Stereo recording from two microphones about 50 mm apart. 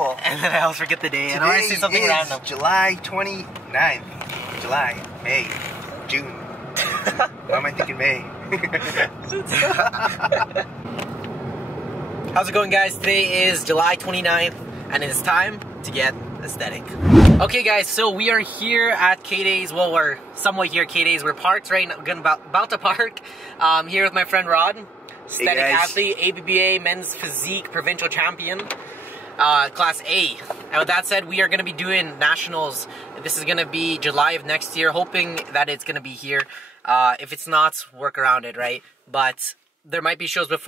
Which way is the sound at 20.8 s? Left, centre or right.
Centre.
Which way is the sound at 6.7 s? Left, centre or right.
Right.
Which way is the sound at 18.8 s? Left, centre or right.
Centre.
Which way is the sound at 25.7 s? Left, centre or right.
Right.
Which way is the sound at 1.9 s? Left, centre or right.
Left.